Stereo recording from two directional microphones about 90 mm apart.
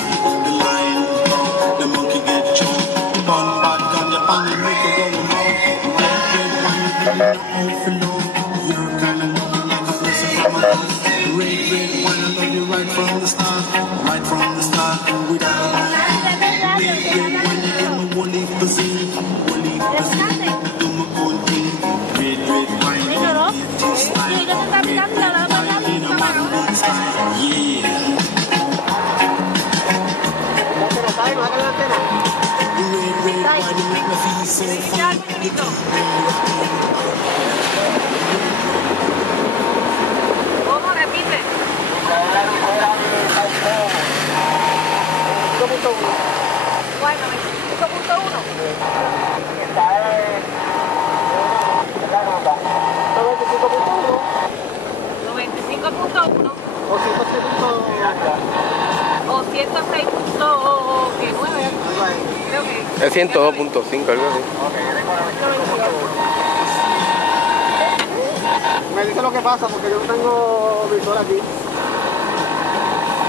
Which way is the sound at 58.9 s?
15° right (ahead or behind).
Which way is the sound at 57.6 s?
25° right (ahead or behind).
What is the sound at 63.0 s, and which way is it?
Speech, 15° right (ahead or behind).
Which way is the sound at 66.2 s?
20° right (ahead or behind).